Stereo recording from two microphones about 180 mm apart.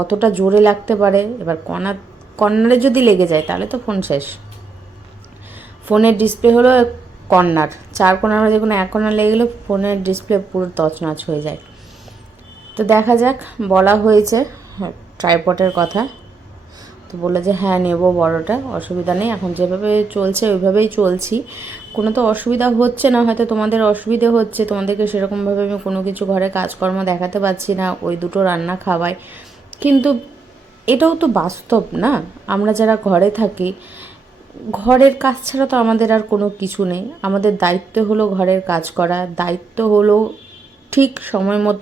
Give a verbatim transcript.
কতটা জোরে লাগতে পারে। এবার কর্নার কর্নারে যদি লেগে যায় তাহলে তো ফোন শেষ। ফোনের ডিসপ্লে হলো কর্নার, চার কোণার মধ্যে কোনো এক কোণার লেগে গেলে ফোনের ডিসপ্লে পুরো তছনছ হয়ে যায়। তো দেখা যাক, বলা হয়েছে ট্রাইপডের কথা, তো বললো যে হ্যাঁ নেব বড়টা, অসুবিধা নেই, এখন যেভাবে চলছে ওইভাবেই চলছি, কোনো তো অসুবিধা হচ্ছে না। হয়তো তোমাদের অসুবিধে হচ্ছে, তোমাদেরকে সেরকমভাবে আমি কোনো কিছু ঘরে কাজকর্ম দেখাতে পারছি না, ওই দুটো রান্না খাওয়াই, কিন্তু এটাও তো বাস্তব না। আমরা যারা ঘরে থাকি, ঘরের কাজ ছাড়া তো আমাদের আর কোনো কিছু নেই। আমাদের দায়িত্ব হলো ঘরের কাজ করা, দায়িত্ব হলো ঠিক সময় মতো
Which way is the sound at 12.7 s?
10° right (ahead or behind).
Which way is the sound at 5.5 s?
10° right (ahead or behind).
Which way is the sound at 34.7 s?
10° right (ahead or behind).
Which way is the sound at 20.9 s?
10° right (ahead or behind).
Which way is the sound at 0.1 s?
10° right (ahead or behind).